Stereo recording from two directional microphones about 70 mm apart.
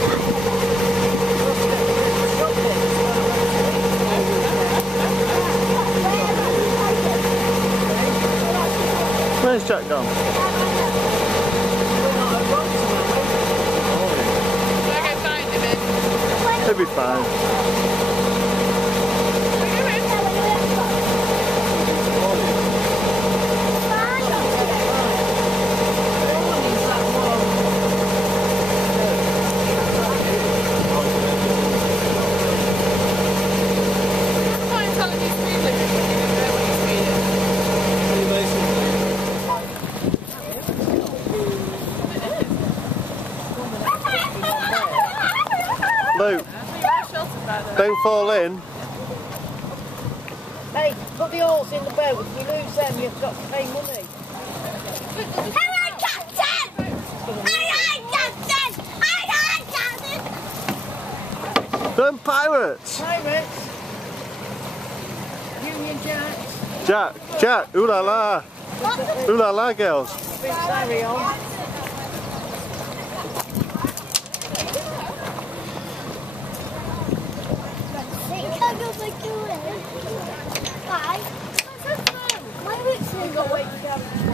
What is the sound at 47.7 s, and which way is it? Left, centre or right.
Speech, centre.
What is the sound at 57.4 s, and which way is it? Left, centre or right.
Children playing, centre.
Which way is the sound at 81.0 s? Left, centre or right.
Centre.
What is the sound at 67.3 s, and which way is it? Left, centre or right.
Speech, centre.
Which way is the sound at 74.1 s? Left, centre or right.
Centre.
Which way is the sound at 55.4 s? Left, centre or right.
Centre.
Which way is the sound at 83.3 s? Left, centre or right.
Left.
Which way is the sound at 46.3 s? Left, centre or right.
Centre.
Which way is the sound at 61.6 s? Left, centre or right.
Centre.